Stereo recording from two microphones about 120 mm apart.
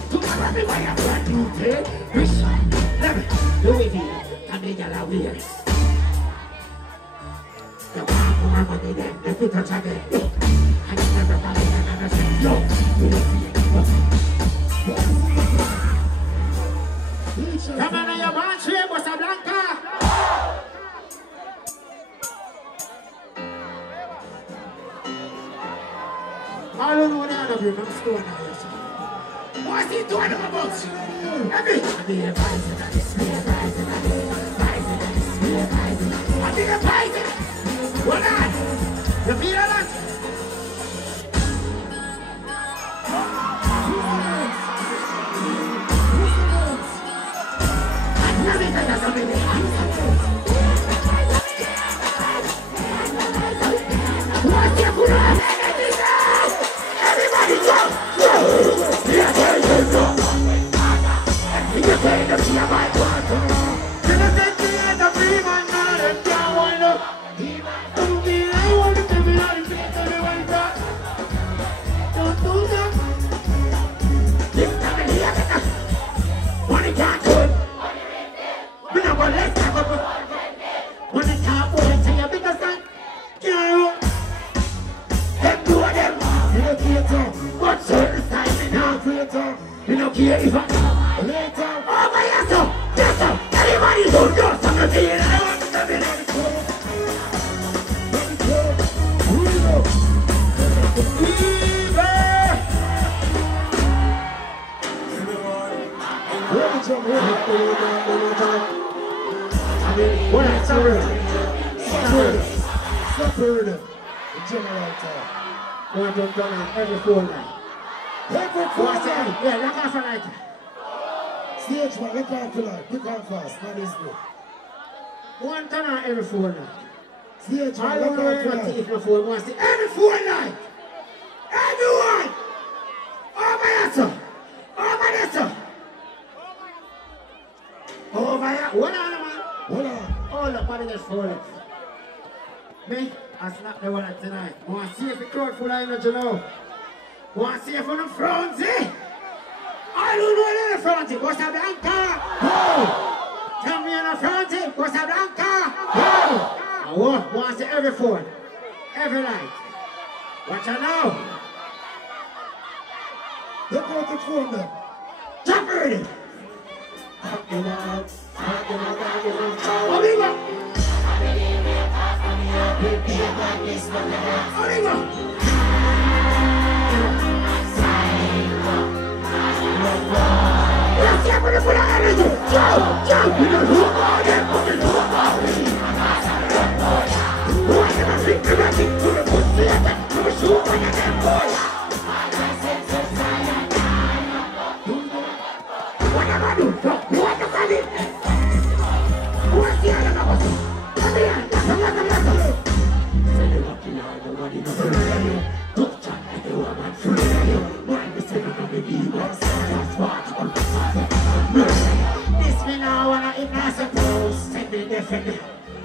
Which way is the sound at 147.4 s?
30° left (ahead or behind).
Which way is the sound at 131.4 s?
35° left (ahead or behind).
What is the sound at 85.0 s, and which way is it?
Music, 30° left (ahead or behind).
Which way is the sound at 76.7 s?
25° left (ahead or behind).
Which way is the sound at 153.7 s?
30° left (ahead or behind).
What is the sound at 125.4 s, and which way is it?
A man's voice, 30° left (ahead or behind).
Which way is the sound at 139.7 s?
25° left (ahead or behind).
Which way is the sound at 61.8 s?
25° left (ahead or behind).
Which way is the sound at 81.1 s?
30° left (ahead or behind).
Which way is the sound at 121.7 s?
30° left (ahead or behind).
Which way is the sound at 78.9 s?
30° left (ahead or behind).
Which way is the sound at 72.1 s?
40° left (ahead or behind).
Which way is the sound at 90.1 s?
25° left (ahead or behind).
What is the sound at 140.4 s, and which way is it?
A man's voice, 25° left (ahead or behind).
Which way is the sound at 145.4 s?
30° left (ahead or behind).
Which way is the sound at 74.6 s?
25° left (ahead or behind).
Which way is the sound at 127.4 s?
35° left (ahead or behind).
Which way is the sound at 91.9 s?
25° left (ahead or behind).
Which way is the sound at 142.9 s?
25° left (ahead or behind).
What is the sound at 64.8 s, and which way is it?
Music, 25° left (ahead or behind).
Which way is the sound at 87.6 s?
30° left (ahead or behind).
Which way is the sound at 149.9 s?
30° left (ahead or behind).